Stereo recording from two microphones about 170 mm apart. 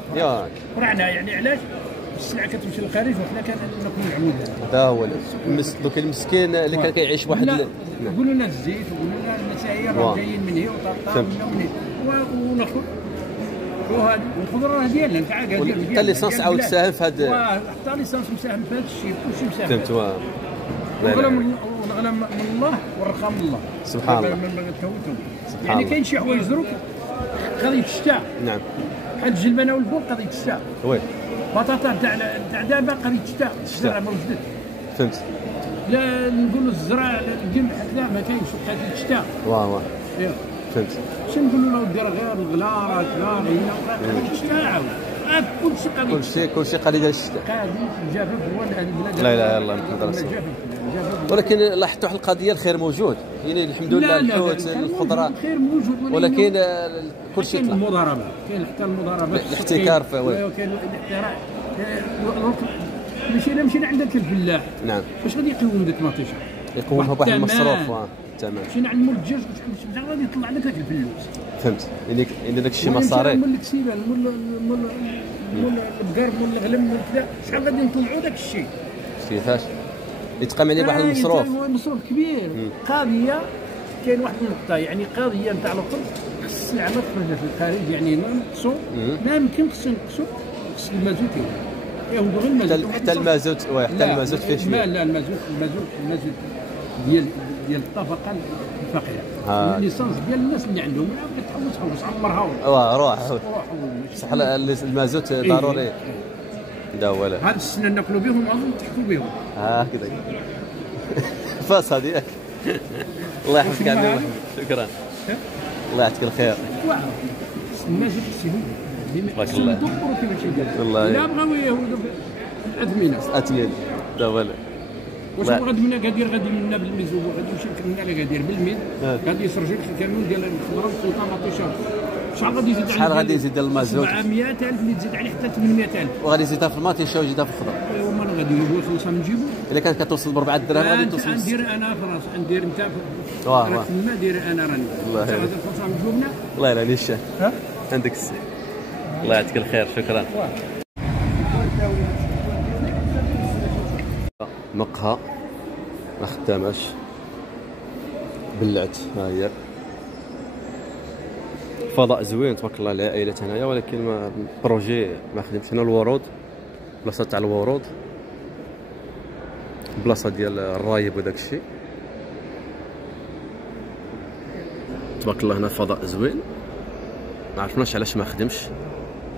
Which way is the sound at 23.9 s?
20° left (ahead or behind).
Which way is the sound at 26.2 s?
50° left (ahead or behind).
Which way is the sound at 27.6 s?
30° left (ahead or behind).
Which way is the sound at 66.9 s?
20° left (ahead or behind).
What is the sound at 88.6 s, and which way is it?
Speech, 45° left (ahead or behind).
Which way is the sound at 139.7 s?
20° left (ahead or behind).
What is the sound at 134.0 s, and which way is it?
Speech, 45° left (ahead or behind).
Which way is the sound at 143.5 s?
20° left (ahead or behind).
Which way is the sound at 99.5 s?
15° left (ahead or behind).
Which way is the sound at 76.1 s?
60° left (ahead or behind).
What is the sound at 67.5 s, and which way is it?
Speech, 35° left (ahead or behind).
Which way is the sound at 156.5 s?
15° left (ahead or behind).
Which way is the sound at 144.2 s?
50° left (ahead or behind).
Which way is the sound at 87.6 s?
25° left (ahead or behind).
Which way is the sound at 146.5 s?
15° left (ahead or behind).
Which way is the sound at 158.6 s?
25° left (ahead or behind).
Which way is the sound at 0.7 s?
55° left (ahead or behind).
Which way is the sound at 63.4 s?
20° left (ahead or behind).